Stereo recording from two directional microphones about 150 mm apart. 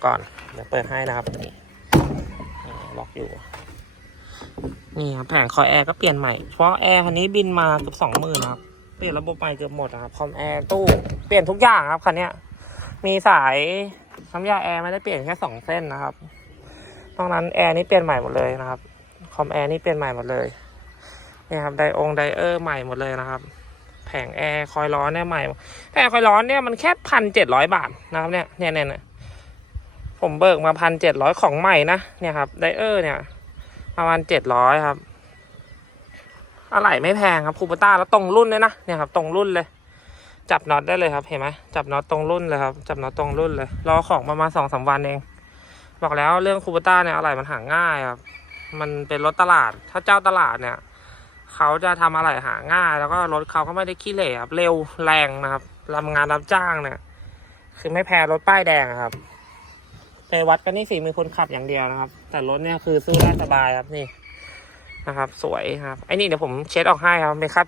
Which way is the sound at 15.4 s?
10° right (ahead or behind).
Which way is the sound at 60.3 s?
50° right (ahead or behind).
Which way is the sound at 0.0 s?
25° right (ahead or behind).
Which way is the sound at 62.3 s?
75° right (ahead or behind).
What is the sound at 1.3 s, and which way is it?
Speech, 50° right (ahead or behind).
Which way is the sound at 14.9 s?
25° left (ahead or behind).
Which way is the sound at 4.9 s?
40° right (ahead or behind).